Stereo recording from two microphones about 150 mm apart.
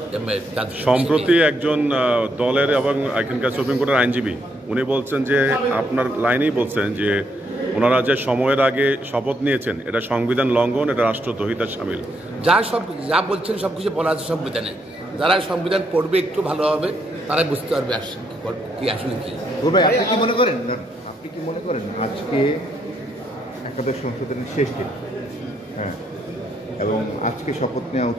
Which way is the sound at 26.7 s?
55° left (ahead or behind).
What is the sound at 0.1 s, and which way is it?
A man's voice, 5° right (ahead or behind).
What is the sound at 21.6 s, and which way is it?
A man's voice, 45° left (ahead or behind).